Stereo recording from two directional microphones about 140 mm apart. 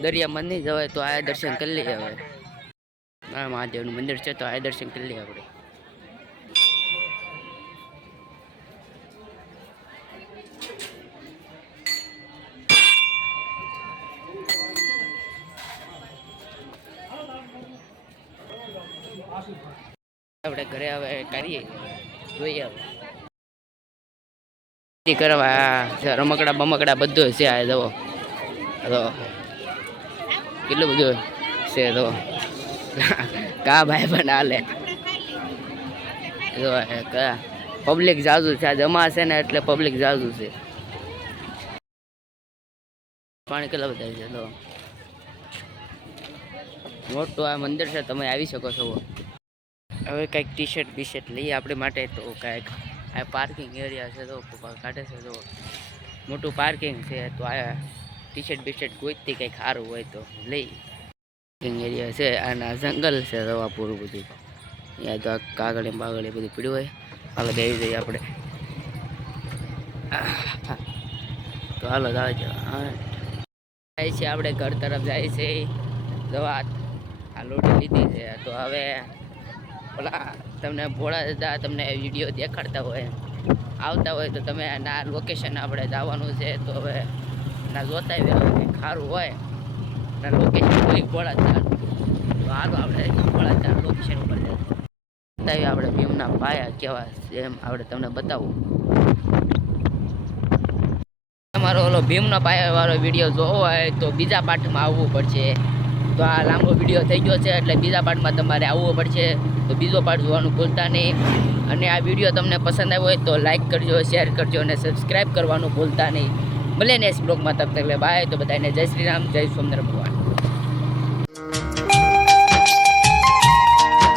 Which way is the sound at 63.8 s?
15° right (ahead or behind).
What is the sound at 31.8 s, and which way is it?
Speech, 20° left (ahead or behind).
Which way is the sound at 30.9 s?
35° left (ahead or behind).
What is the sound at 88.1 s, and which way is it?
Speech, 10° left (ahead or behind).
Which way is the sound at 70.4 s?
30° left (ahead or behind).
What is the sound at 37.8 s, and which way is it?
Speech, 20° left (ahead or behind).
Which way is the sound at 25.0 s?
15° left (ahead or behind).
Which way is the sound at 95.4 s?
20° left (ahead or behind).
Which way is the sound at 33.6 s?
25° left (ahead or behind).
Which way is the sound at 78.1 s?
10° left (ahead or behind).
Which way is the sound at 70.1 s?
15° left (ahead or behind).